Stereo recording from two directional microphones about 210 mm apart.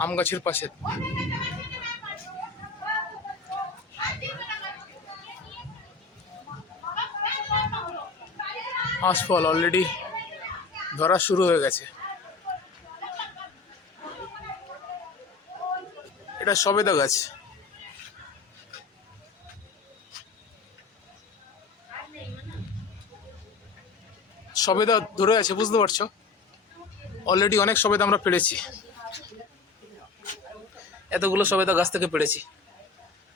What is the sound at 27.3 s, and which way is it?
A man's voice, 15° left (ahead or behind).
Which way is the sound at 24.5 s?
20° left (ahead or behind).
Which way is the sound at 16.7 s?
15° left (ahead or behind).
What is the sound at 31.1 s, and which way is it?
Speech, 10° right (ahead or behind).